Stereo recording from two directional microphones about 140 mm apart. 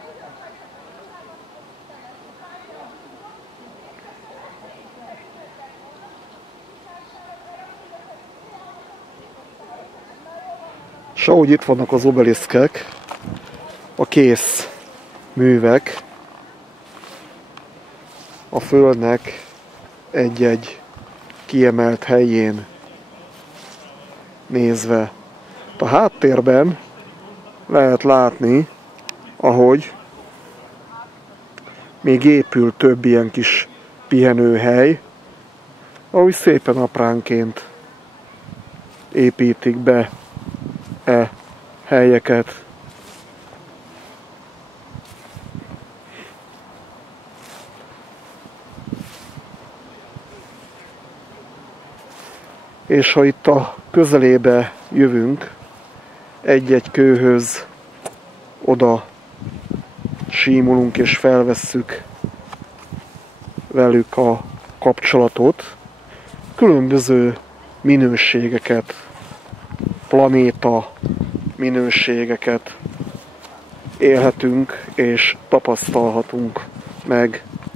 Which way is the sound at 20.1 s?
5° right (ahead or behind).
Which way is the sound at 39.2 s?
15° right (ahead or behind).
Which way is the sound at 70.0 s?
10° right (ahead or behind).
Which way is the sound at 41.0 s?
10° right (ahead or behind).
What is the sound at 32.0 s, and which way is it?
Speech, 20° right (ahead or behind).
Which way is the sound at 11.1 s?
20° right (ahead or behind).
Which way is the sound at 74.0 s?
10° right (ahead or behind).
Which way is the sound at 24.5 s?
5° right (ahead or behind).